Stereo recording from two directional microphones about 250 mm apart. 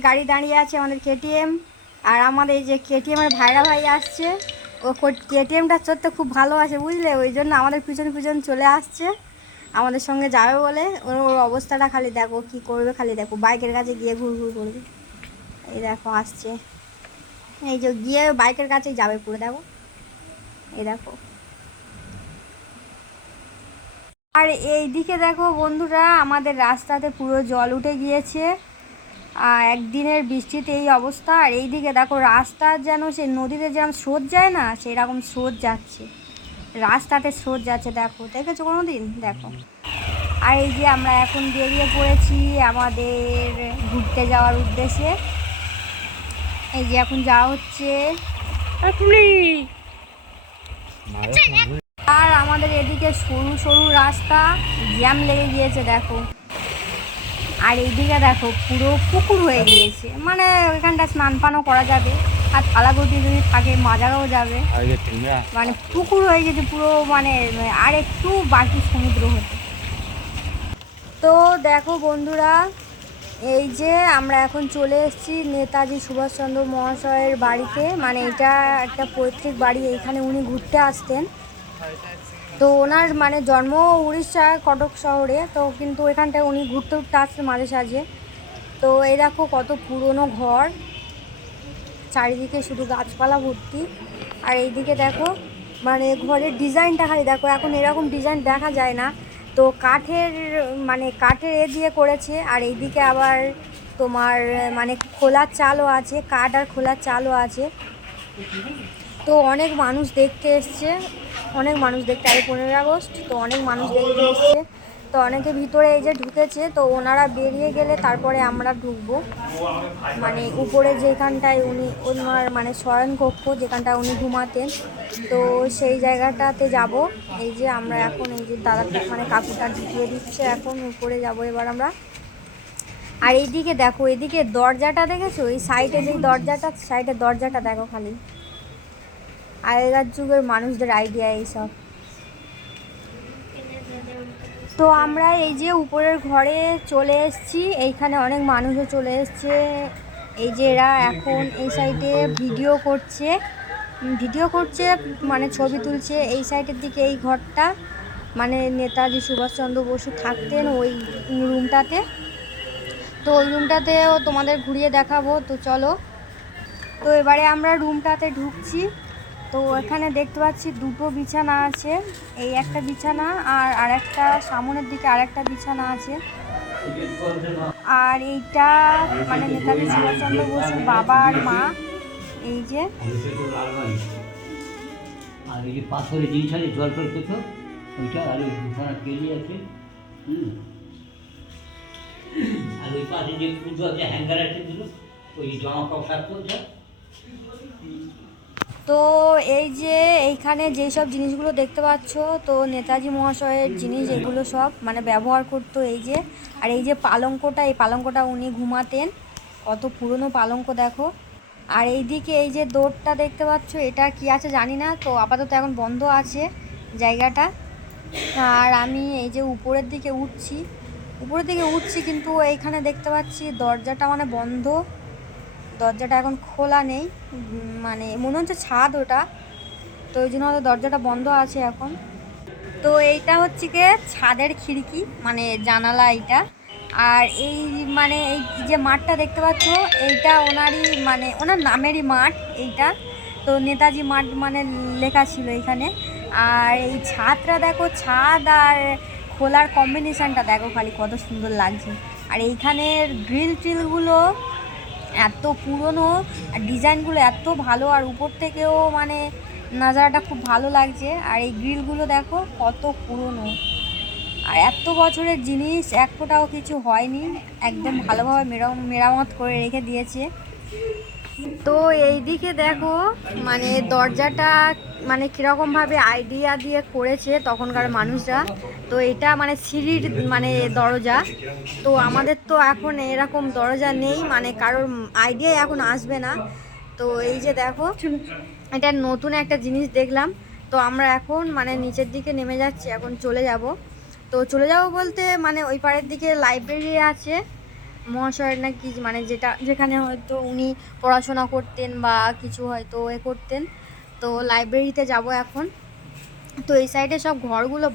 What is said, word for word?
গাড়ি দাঁড়িয়ে আছে আমাদের কেটিএম, আর আমাদের এই যে কেটিএমের ভাইরা ভাই আসছে, ও কেটিএমটা চড়তে খুব ভালো আছে বুঝলে, ওই জন্য আমাদের পিছন পিছন চলে আসছে আমাদের সঙ্গে যাবে বলে। ওর ওর অবস্থাটা খালি দেখো কি করবে, খালি দেখো বাইকের কাছে গিয়ে ঘুর ঘুর করবে। এই দেখো আসছে, এই যে গিয়ে বাইকের কাছেই যাবে পুরো, দেখো এই দেখো। আর এই দিকে দেখো বন্ধুরা, আমাদের রাস্তাতে পুরো জল উঠে গিয়েছে, আর একদিনের বৃষ্টিতে এই অবস্থা। আর এই দিকে দেখো রাস্তার যেন সেই নদীতে যেমন স্রোত যায় না, সেই রকম স্রোত যাচ্ছে, রাস্তাতে স্রোত যাচ্ছে, দেখো দেখেছো কোনো দিন, দেখো। আর এই যে আমরা এখন বেরিয়ে পড়েছি আমাদের ঘুরতে যাওয়ার উদ্দেশ্যে, এই যে এখন যাওয়া হচ্ছে। আর আমাদের এদিকে সরু সরু রাস্তা, জ্যাম লেগে গিয়েছে দেখো। আর এইদিকে দেখো পুরো পুকুর হয়ে গিয়েছে, মানে ওইখানটা স্নান পানও করা যাবে, আর থালাগুটি যদি থাকে মাজারও যাবে, মানে পুকুর হয়ে গেছে পুরো, মানে আর একটু বাকি সমুদ্র হতে। তো দেখো বন্ধুরা, এই যে আমরা এখন চলে এসেছি নেতাজি সুভাষচন্দ্র মহাশয়ের বাড়িতে, মানে এটা একটা পৈতৃক বাড়ি, এইখানে উনি ঘুরতে আসতেন। তো ওনার মানে জন্ম উড়িষ্যা কটক শহরে, তো কিন্তু এখানটায় উনি ঘুরতে ঘুরতে আসছেন মাঝে সাঝে। তো এই দেখো কত পুরনো ঘর, চারিদিকে শুধু গাছপালা ভর্তি। আর এইদিকে দেখো মানে ঘরের ডিজাইনটা খালি দেখো, এখন এরকম ডিজাইন দেখা যায় না, তো কাঠের মানে কাঠের এ দিয়ে করেছে। আর এইদিকে আবার তোমার মানে খোলার চালও আছে, কাঠ আর খোলার চালও আছে। তো অনেক মানুষ দেখতে এসছে, অনেক মানুষ দেখতে, আরে পনেরোই আগস্ট, তো অনেক মানুষ দেখতে এসছে। তো অনেকে ভিতরে এই যে ঢুকেছে, তো ওনারা বেরিয়ে গেলে তারপরে আমরা ঢুকবো, মানে উপরে যেখানটায় উনি ওনার মানে শয়নকক্ষ যেখানটায় উনি ঘুমাতেন, তো সেই জায়গাটাতে যাব। এই যে আমরা এখন এই যে দাদাটা মানে কাকুটা ঢুকিয়ে দিচ্ছে, এখন উপরে যাব এবার আমরা। আর এইদিকে দেখো, এদিকে দরজাটা দেখেছো, এই সাইডে যেই দরজাটা, সাইডের দরজাটা দেখো খালি, আগেকার যুগের মানুষদের আইডিয়া এইসব। তো আমরা এই যে উপরের ঘরে চলে এসেছি, এইখানে অনেক মানুষও চলে এসছে। এই যে এরা এখন এই সাইডে ভিডিও করছে, ভিডিও করছে মানে ছবি তুলছে। এই সাইডের দিকে এই ঘরটা মানে নেতাজি সুভাষচন্দ্র বসু থাকতেন ওই রুমটাতে, তো ওই রুমটাতেও তোমাদের ঘুরিয়ে দেখাবো, তো চলো। তো এবারে আমরা রুমটাতে ঢুকছি। তো এখানে দেখতে পাচ্ছি দুটো বিছানা আছে, এই একটা বিছানা আর আরেকটা সামনের দিকে আরেকটা বিছানা আছে। আর এইটা মানে নেতাজি সুভাষচন্দ্র বসুর বাবা আর মা। এই যে আর এই যে পাথরের জিনিস আছে জল টল কোথাও ওইটা, আর ওই বিছানা কেলি আছে। হুম আর ওই পাশে যে পুজো আছে হ্যাঙ্গার আছে দুটো, ওই জামা কাপড় থাকতো। তো এই যে এইখানে যেই সব জিনিসগুলো দেখতে পাচ্ছ, তো নেতাজি মহাশয়ের জিনিস এগুলো সব মানে ব্যবহার করতো। এই যে আর এই যে পালঙ্কটা, এই পালঙ্কটা উনি ঘুমাতেন, কত পুরনো পালঙ্ক দেখো। আর এইদিকে এই যে দৌড়টা দেখতে পাচ্ছ, এটা কি আছে জানি না, তো আপাতত এখন বন্ধ আছে জায়গাটা। আর আমি এই যে উপরের দিকে উঠছি উপরের দিকে উঠছি কিন্তু এইখানে দেখতে পাচ্ছি দরজাটা মানে বন্ধ, দরজাটা এখন খোলা নেই, মানে মনে হচ্ছে ছাদ ওটা, তো ওই জন্য হয়তো দরজাটা বন্ধ আছে এখন। তো এইটা হচ্ছে গিয়ে ছাদের খিড়কি মানে জানালা এইটা। আর এই মানে এই যে মাঠটা দেখতে পাচ্ছ, এইটা ওনারই মানে ওনার নামেরই মাঠ এইটা, তো নেতাজি মাঠ মানে লেখা ছিল এইখানে। আর এই ছাদটা দেখো, ছাদ আর খোলার কম্বিনেশানটা দেখো খালি কত সুন্দর লাগছে। আর এইখানের গ্রিল ট্রিলগুলো এত পুরনো, আর ডিজাইনগুলো এত ভালো, আর উপর থেকেও মানে নাজারাটা খুব ভালো লাগছে। আর এই গ্রিলগুলো দেখো কত পুরনো, আর এত বছরের জিনিস এক ফোঁটাও কিছু হয়নি, একদম ভালোভাবে মেরা মেরামত করে রেখে দিয়েছে। তো এই দিকে দেখো মানে দরজাটা মানে কীরকমভাবে আইডিয়া দিয়ে করেছে তখনকার মানুষরা। তো এটা মানে সিঁড়ির মানে দরজা, তো আমাদের তো এখন এরকম দরজা নেই, মানে কারোর আইডিয়াই এখন আসবে না। তো এই যে দেখো এটা নতুন একটা জিনিস দেখলাম। তো আমরা এখন মানে নিচের দিকে নেমে যাচ্ছি, এখন চলে যাব। তো চলে যাব বলতে মানে ওই পাড়ের দিকে লাইব্রেরি আছে মহাশয়ের নাকি, মানে যেটা যেখানে হয়তো উনি পড়াশোনা করতেন বা কিছু হয়তো এ করতেন, তো লাইব্রেরিতে যাব এখন। তো এই সাইডে সব ঘরগুলো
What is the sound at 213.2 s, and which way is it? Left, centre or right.
A woman's voice, centre.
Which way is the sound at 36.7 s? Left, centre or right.
Centre.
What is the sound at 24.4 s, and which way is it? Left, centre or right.
A woman's voice, centre.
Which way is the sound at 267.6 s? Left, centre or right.
Centre.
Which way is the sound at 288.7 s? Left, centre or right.
Centre.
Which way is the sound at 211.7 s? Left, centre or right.
Centre.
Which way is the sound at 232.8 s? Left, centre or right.
Centre.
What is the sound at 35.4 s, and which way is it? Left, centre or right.
Speech, left.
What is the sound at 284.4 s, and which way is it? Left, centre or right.
A woman's voice, centre.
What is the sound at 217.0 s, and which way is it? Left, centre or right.
A woman's voice, centre.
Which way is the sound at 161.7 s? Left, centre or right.
Centre.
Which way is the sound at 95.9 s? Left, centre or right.
Centre.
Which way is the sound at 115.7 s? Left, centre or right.
Centre.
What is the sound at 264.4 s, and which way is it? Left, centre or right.
Speech, centre.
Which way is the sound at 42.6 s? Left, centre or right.
Centre.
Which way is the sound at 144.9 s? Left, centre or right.
Centre.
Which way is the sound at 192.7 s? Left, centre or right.
Centre.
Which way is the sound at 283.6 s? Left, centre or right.
Centre.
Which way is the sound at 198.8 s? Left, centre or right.
Centre.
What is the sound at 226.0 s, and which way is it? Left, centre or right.
A woman's voice, centre.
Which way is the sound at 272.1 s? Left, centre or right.
Centre.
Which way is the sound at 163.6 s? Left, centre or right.
Centre.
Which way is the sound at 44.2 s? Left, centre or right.
Centre.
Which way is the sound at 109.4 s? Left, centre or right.
Centre.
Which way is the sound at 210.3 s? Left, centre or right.
Centre.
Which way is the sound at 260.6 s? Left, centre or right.
Centre.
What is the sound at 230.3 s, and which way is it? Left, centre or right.
A woman's voice, centre.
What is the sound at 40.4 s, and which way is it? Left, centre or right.
A woman's voice, centre.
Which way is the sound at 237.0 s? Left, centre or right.
Centre.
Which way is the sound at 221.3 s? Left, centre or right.
Centre.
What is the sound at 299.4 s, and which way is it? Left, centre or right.
A woman's voice, centre.